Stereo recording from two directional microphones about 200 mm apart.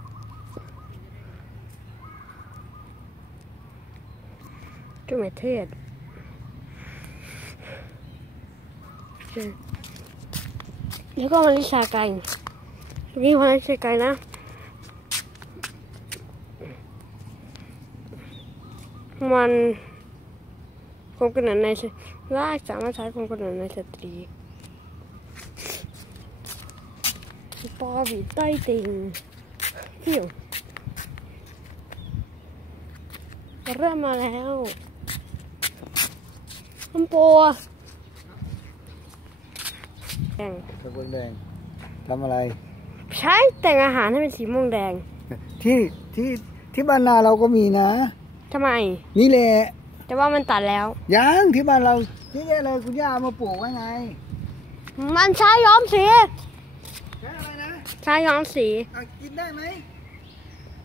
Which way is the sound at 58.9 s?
55° left (ahead or behind).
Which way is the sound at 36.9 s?
30° right (ahead or behind).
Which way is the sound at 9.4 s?
10° right (ahead or behind).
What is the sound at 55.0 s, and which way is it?
Speech, 5° left (ahead or behind).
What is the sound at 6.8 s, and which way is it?
Snort, 10° right (ahead or behind).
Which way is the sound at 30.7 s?
45° left (ahead or behind).